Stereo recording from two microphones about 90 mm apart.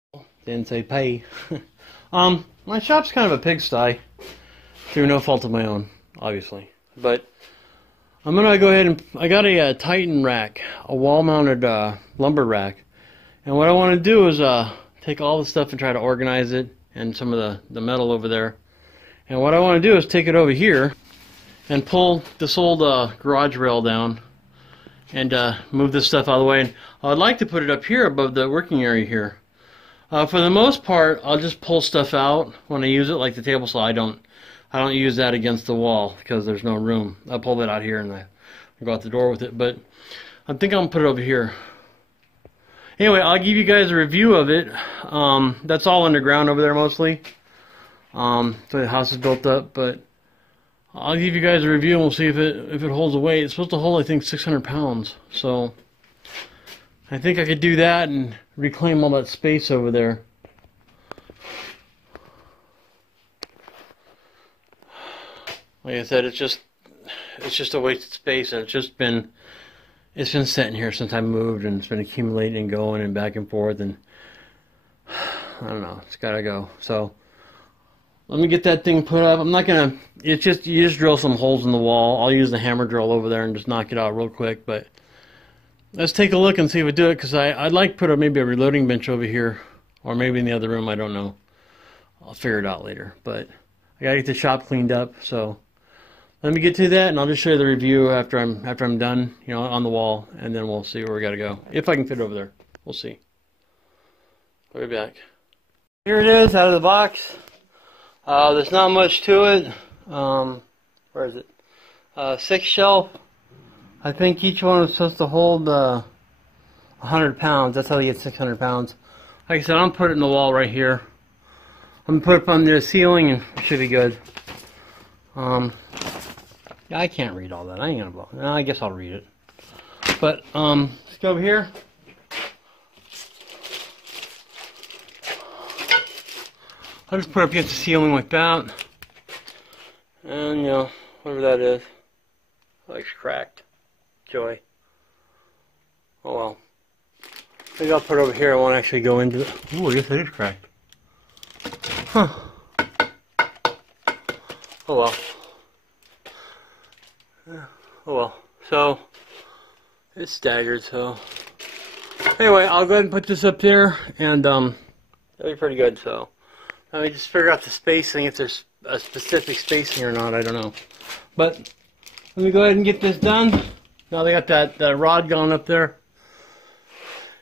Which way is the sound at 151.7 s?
25° right (ahead or behind).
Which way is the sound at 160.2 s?
50° right (ahead or behind).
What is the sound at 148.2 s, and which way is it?
Speech, 25° right (ahead or behind).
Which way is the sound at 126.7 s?
10° right (ahead or behind).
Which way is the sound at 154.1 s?
35° right (ahead or behind).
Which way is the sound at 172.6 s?
85° right.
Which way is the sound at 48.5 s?
35° right (ahead or behind).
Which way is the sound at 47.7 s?
25° right (ahead or behind).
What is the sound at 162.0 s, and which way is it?
Speech, 40° right (ahead or behind).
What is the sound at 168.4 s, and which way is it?
Speech, 60° right (ahead or behind).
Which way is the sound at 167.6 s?
25° right (ahead or behind).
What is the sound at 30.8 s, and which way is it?
Speech, 10° left (ahead or behind).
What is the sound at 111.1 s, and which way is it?
Speech, 30° right (ahead or behind).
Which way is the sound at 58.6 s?
35° left (ahead or behind).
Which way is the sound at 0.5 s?
30° right (ahead or behind).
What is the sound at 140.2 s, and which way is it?
Speech, 10° right (ahead or behind).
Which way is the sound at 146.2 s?
30° right (ahead or behind).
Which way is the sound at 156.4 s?
35° right (ahead or behind).